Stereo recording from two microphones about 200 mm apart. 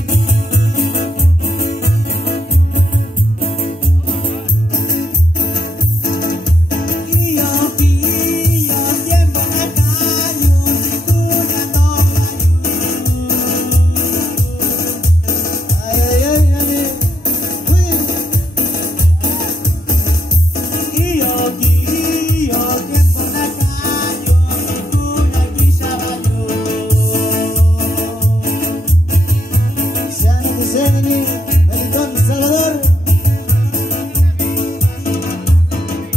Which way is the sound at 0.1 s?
40° left (ahead or behind).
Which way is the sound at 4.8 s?
45° left (ahead or behind).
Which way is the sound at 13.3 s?
50° left (ahead or behind).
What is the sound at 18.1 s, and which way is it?
Music, 45° left (ahead or behind).